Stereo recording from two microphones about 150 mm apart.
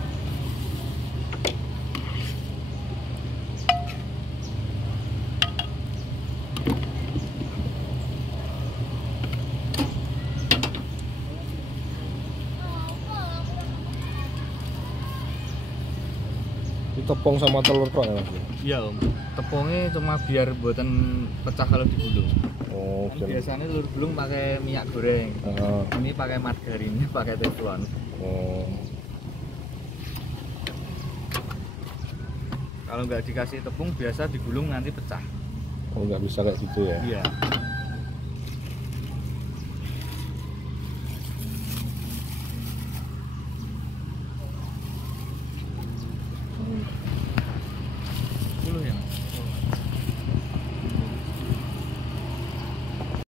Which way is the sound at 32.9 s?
Centre (ahead or behind).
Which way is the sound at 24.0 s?
30° left (ahead or behind).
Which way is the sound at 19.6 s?
25° left (ahead or behind).